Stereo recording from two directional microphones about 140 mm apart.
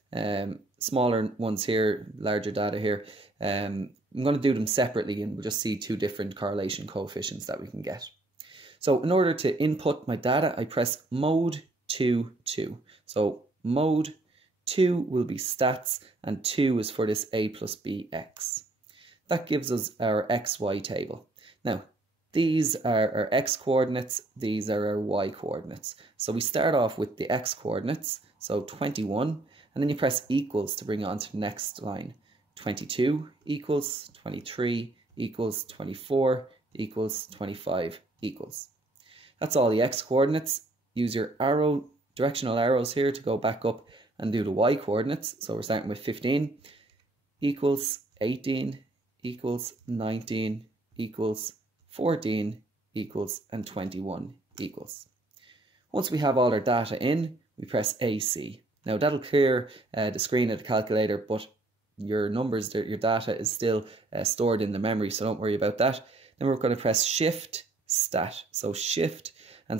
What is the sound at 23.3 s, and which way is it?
Speech, 40° right (ahead or behind).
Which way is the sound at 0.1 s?
40° right (ahead or behind).